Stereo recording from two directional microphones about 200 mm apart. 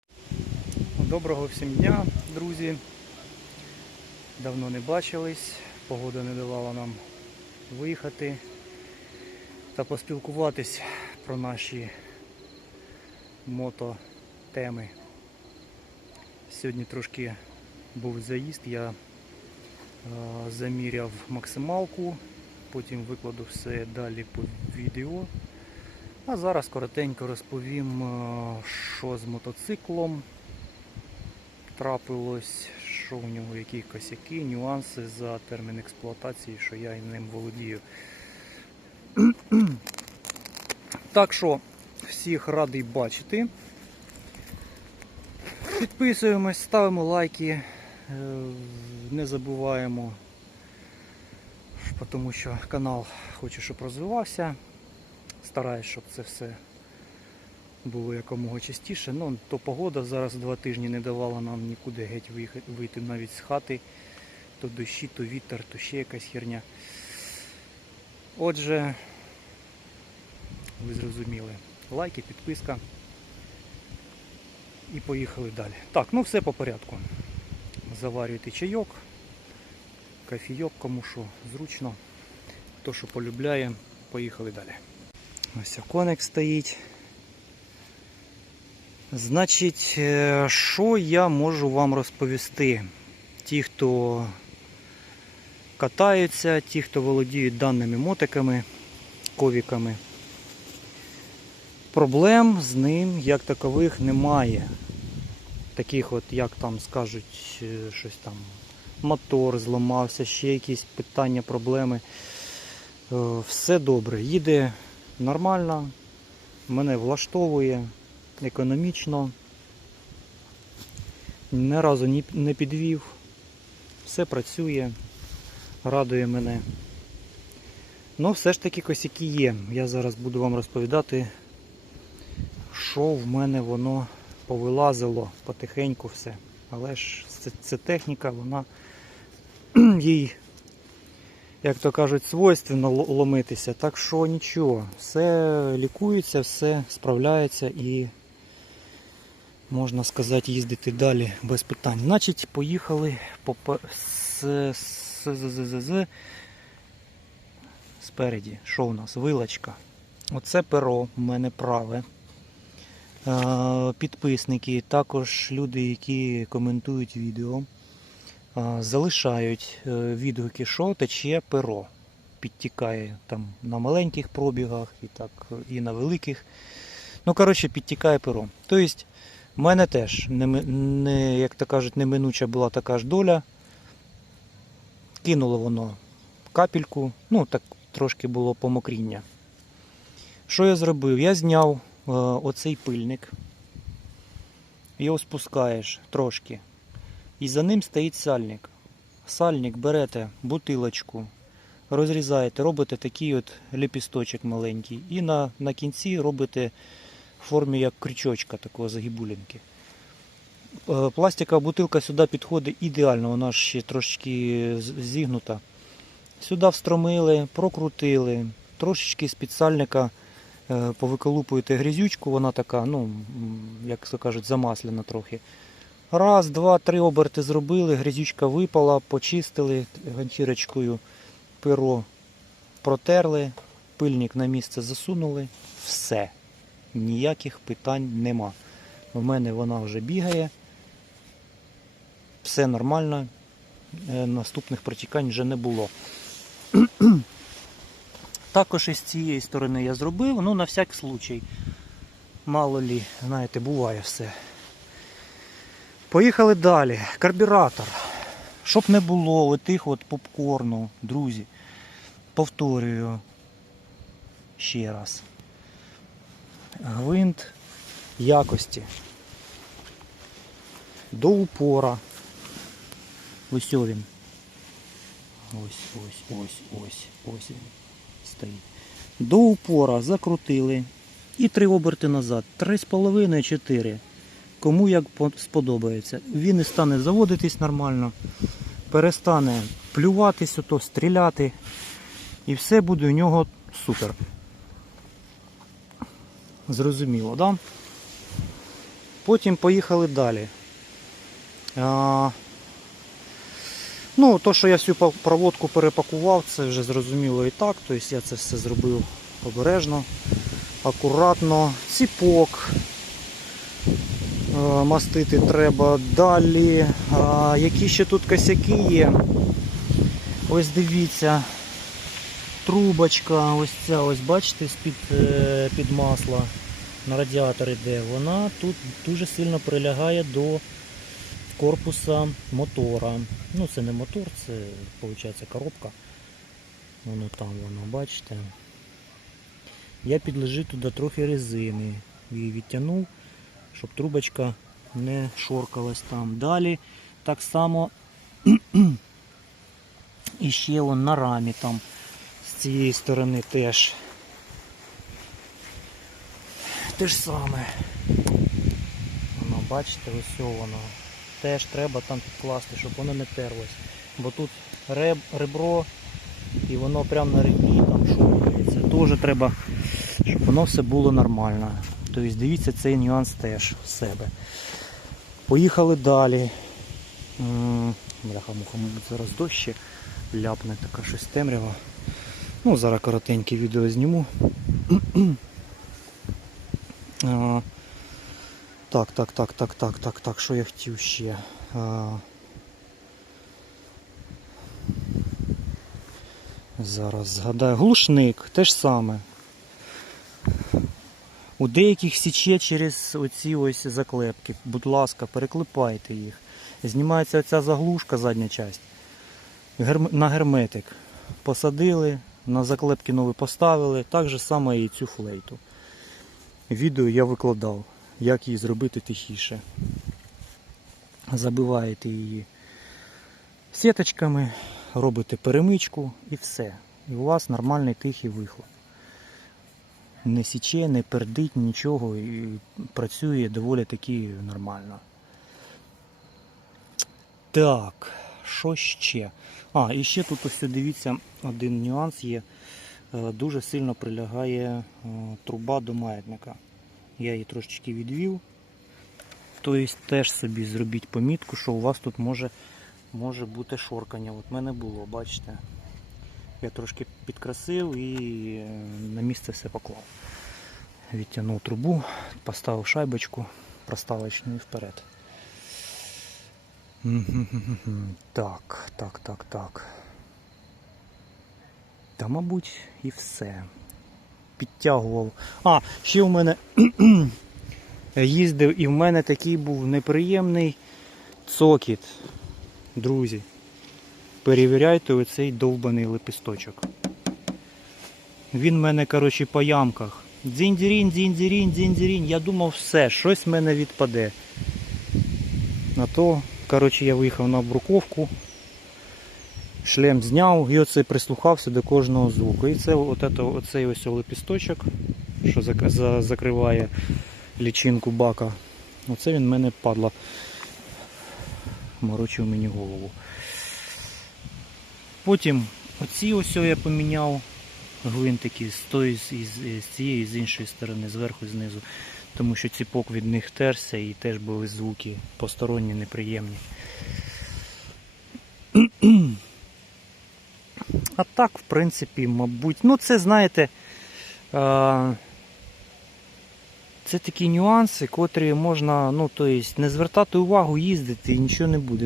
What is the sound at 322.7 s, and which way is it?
Speech, 15° right (ahead or behind).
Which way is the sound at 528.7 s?
30° right (ahead or behind).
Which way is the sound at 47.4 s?
10° right (ahead or behind).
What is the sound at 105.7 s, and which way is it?
Speech, 5° right (ahead or behind).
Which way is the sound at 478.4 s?
Centre (ahead or behind).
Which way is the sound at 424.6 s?
25° right (ahead or behind).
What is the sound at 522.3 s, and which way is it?
Speech, 15° right (ahead or behind).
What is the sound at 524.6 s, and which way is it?
Speech, 20° right (ahead or behind).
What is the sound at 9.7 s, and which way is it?
Speech, 5° right (ahead or behind).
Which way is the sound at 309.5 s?
5° right (ahead or behind).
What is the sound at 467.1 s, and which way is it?
Speech, 50° right (ahead or behind).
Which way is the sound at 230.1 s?
20° right (ahead or behind).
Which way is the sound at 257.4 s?
15° right (ahead or behind).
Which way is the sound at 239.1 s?
15° right (ahead or behind).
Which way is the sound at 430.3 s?
20° right (ahead or behind).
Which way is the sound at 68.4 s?
10° right (ahead or behind).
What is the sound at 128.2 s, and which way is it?
Speech, 5° right (ahead or behind).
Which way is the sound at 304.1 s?
5° left (ahead or behind).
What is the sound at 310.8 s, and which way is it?
Speech, 10° left (ahead or behind).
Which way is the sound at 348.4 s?
40° right (ahead or behind).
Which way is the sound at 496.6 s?
5° left (ahead or behind).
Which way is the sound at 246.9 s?
15° left (ahead or behind).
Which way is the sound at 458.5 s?
Centre (ahead or behind).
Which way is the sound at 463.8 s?
15° right (ahead or behind).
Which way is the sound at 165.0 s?
10° right (ahead or behind).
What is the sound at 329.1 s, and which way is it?
Speech, 55° right (ahead or behind).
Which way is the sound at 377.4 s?
10° left (ahead or behind).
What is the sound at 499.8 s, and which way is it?
Speech, 15° right (ahead or behind).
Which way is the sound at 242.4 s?
Centre (ahead or behind).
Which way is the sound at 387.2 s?
35° right (ahead or behind).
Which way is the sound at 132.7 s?
5° right (ahead or behind).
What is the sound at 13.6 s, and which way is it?
Speech, 5° right (ahead or behind).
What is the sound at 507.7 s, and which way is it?
Speech, 15° right (ahead or behind).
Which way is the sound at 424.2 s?
15° right (ahead or behind).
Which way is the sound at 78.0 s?
Centre (ahead or behind).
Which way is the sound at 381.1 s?
25° right (ahead or behind).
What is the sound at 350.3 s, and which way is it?
Speech, 25° right (ahead or behind).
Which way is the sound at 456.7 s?
10° left (ahead or behind).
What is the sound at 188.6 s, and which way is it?
Speech, 5° left (ahead or behind).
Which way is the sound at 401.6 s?
35° right (ahead or behind).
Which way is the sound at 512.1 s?
10° right (ahead or behind).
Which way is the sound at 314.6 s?
Centre (ahead or behind).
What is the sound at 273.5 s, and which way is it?
Speech, centre (ahead or behind).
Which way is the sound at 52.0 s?
5° right (ahead or behind).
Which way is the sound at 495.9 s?
15° right (ahead or behind).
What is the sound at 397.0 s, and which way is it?
Speech, 30° right (ahead or behind).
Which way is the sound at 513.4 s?
10° right (ahead or behind).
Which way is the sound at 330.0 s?
30° right (ahead or behind).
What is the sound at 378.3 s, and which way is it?
Speech, 25° left (ahead or behind).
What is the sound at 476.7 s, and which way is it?
Speech, 40° right (ahead or behind).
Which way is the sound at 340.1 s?
25° right (ahead or behind).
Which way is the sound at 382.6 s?
40° right (ahead or behind).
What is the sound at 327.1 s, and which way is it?
Speech, 35° right (ahead or behind).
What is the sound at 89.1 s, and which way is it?
Speech, 5° right (ahead or behind).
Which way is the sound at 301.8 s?
5° left (ahead or behind).